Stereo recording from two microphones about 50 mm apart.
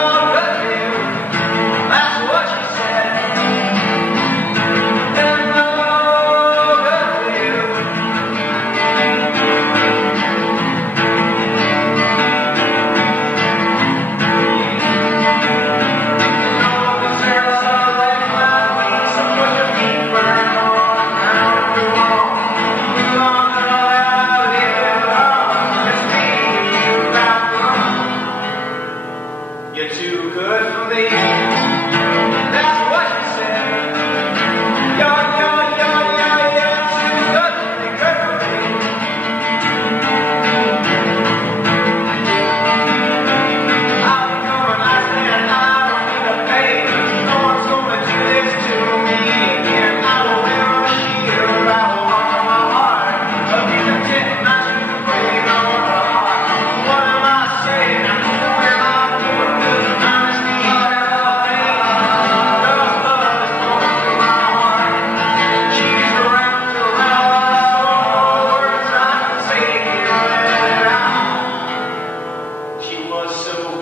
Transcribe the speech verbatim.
You're too good for me. That's what she said. You're, you're, you're, you're, you're too good to be good for me. I'll be coming, I stand, I don't need a pay. No one's gonna do this to me again. I will wear a shield, I will walk on my heart. I'll be the tip, not just the brain on the heart. What am I saying? I'm gonna wear my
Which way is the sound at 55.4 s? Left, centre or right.
Left.